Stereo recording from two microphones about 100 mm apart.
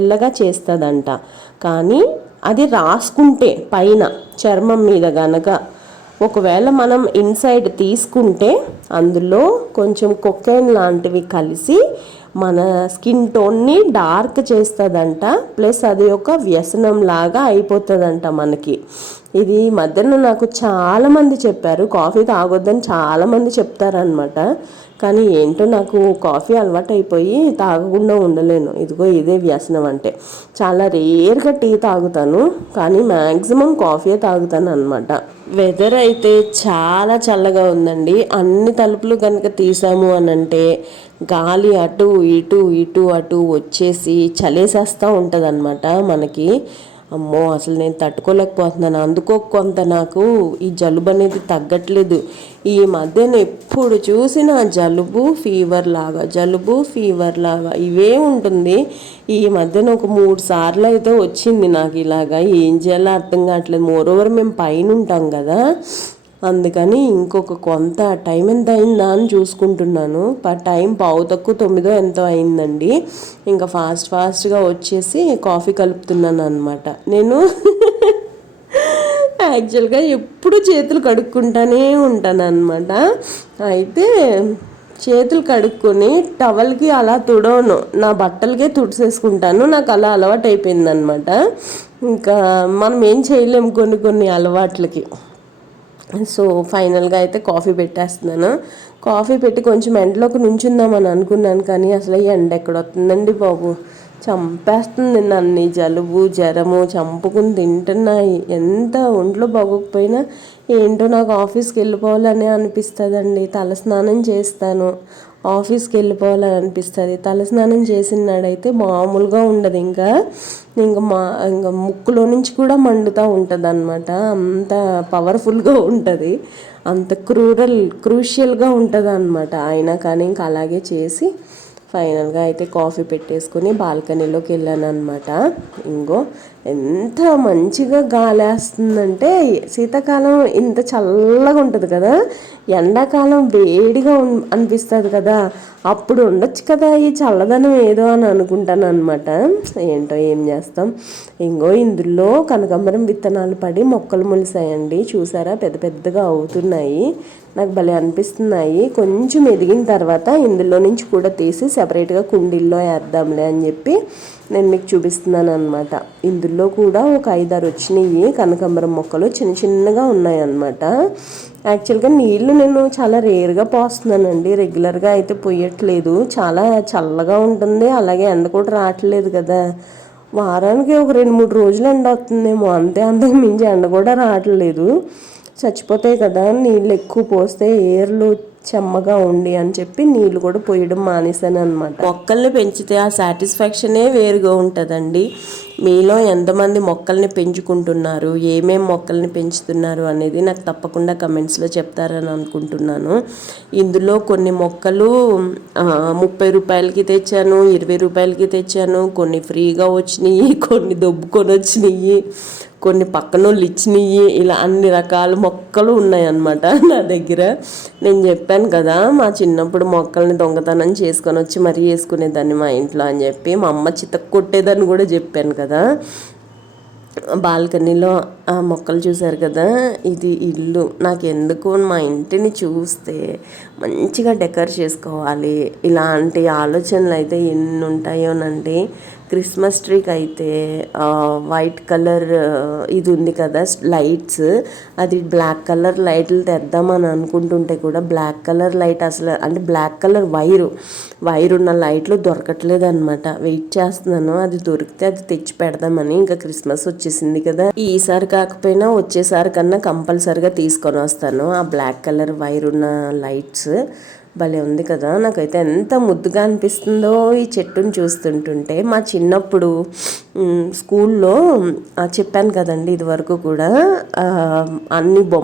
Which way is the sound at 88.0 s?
40° right (ahead or behind).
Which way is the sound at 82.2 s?
50° right (ahead or behind).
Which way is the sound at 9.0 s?
35° right (ahead or behind).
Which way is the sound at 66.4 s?
55° right (ahead or behind).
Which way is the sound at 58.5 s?
85° right.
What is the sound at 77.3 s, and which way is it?
Speech, 65° right (ahead or behind).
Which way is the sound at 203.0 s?
20° right (ahead or behind).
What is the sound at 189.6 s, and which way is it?
A woman's voice, 25° right (ahead or behind).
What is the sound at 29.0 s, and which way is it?
A woman's voice, 40° right (ahead or behind).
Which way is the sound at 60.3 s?
80° right.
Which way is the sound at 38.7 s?
70° right (ahead or behind).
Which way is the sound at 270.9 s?
25° right (ahead or behind).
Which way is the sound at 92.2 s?
45° right (ahead or behind).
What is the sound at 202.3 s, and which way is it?
A woman's voice, 30° right (ahead or behind).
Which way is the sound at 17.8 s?
35° right (ahead or behind).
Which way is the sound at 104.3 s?
35° right (ahead or behind).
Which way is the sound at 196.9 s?
55° right (ahead or behind).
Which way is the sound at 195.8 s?
70° right (ahead or behind).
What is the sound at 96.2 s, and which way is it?
Speech, 35° right (ahead or behind).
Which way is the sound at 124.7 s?
40° right (ahead or behind).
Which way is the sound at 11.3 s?
50° right (ahead or behind).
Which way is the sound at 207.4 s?
25° right (ahead or behind).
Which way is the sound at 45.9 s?
65° right (ahead or behind).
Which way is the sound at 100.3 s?
15° right (ahead or behind).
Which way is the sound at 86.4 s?
40° right (ahead or behind).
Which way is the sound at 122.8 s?
20° right (ahead or behind).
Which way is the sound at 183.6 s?
30° right (ahead or behind).